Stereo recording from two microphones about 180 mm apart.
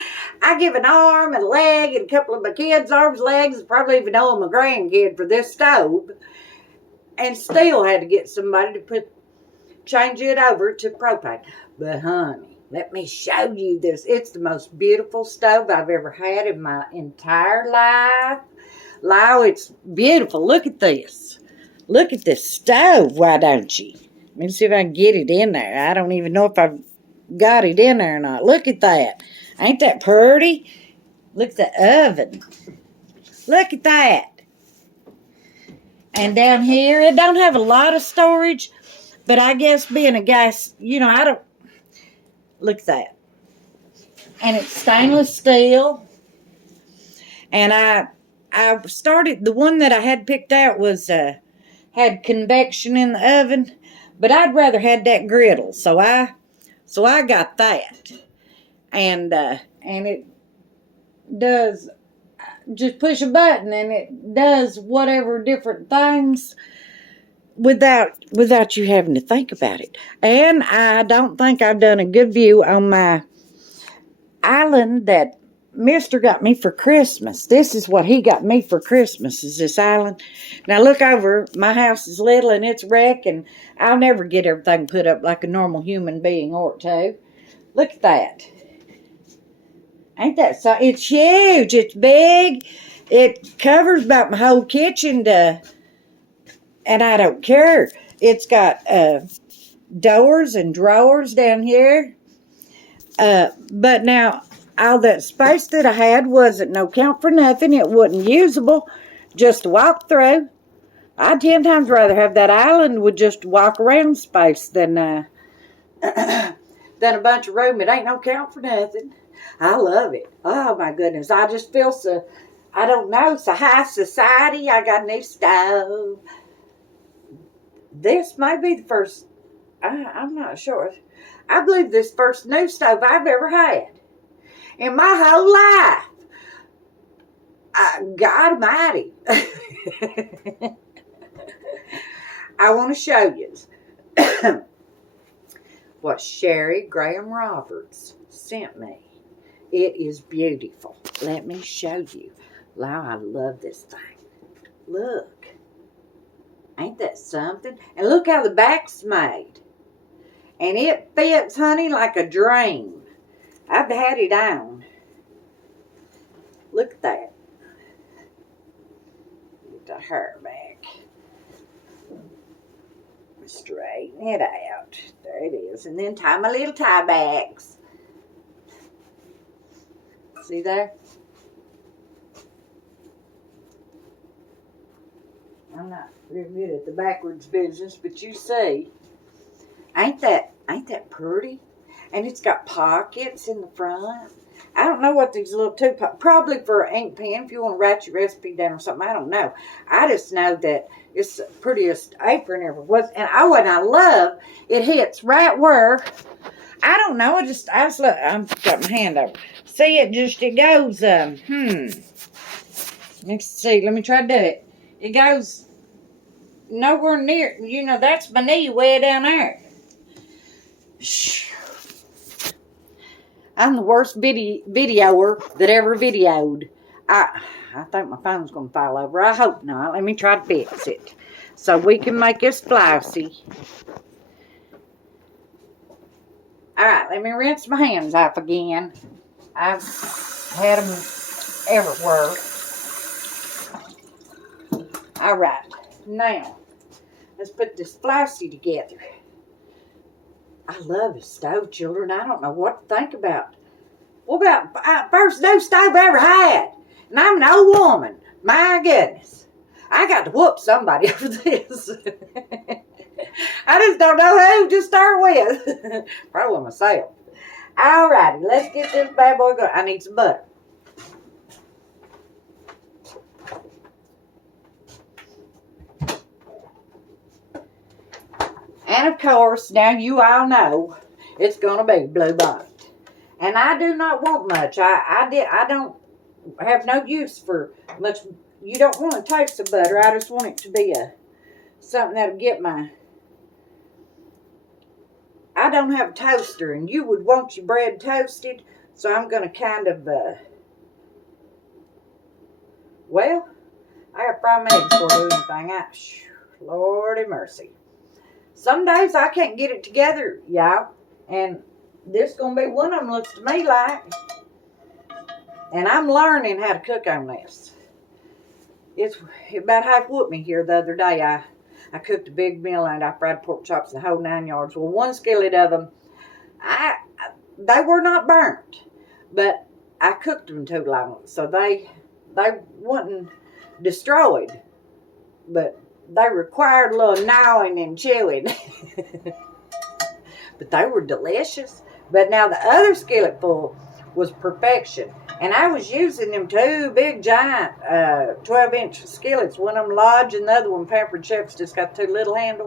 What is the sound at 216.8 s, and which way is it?
Speech, 40° right (ahead or behind).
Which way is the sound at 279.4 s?
30° right (ahead or behind).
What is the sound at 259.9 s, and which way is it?
Speech, 20° right (ahead or behind).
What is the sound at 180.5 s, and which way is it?
Speech, 20° right (ahead or behind).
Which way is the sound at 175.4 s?
15° right (ahead or behind).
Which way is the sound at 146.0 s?
15° right (ahead or behind).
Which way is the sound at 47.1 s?
35° right (ahead or behind).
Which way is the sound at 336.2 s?
20° right (ahead or behind).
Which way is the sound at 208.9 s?
40° right (ahead or behind).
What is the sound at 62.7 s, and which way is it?
A woman's voice, 30° right (ahead or behind).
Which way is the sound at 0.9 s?
10° right (ahead or behind).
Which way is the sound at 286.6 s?
15° right (ahead or behind).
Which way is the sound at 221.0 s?
30° right (ahead or behind).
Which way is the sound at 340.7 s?
20° right (ahead or behind).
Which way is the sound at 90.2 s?
35° right (ahead or behind).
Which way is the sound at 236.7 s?
20° right (ahead or behind).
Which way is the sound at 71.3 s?
90° right.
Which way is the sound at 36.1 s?
45° right (ahead or behind).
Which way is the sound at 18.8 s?
15° right (ahead or behind).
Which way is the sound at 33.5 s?
45° right (ahead or behind).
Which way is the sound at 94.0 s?
40° right (ahead or behind).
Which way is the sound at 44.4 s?
40° right (ahead or behind).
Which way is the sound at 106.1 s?
15° right (ahead or behind).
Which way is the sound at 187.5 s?
15° right (ahead or behind).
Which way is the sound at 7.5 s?
10° right (ahead or behind).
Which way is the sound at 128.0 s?
10° right (ahead or behind).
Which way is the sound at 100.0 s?
50° right (ahead or behind).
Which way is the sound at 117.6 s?
20° right (ahead or behind).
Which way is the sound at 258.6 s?
20° right (ahead or behind).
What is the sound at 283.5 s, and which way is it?
Speech, 15° right (ahead or behind).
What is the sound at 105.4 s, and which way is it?
A woman's voice, 20° right (ahead or behind).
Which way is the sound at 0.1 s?
10° right (ahead or behind).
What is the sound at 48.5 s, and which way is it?
A woman's voice, 30° right (ahead or behind).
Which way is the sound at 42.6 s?
50° right (ahead or behind).